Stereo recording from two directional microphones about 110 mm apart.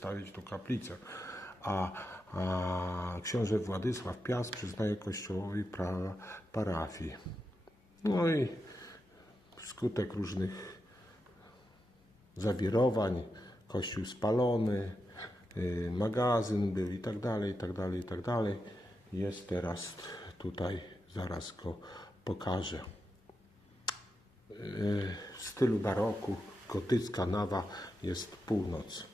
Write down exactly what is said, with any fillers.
stawiać tu kaplicę. A, a książę Władysław Piast przyznaje kościołowi prawa parafii. No i wskutek różnych zawirowań, kościół spalony, yy, magazyn był i tak dalej, i tak dalej, i tak dalej. Jest teraz tutaj, zaraz go pokażę. Yy, w stylu baroku, gotycka nawa, jest północ.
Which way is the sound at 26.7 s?
35° left (ahead or behind).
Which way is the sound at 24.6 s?
40° left (ahead or behind).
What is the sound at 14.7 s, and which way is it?
Speech, 25° left (ahead or behind).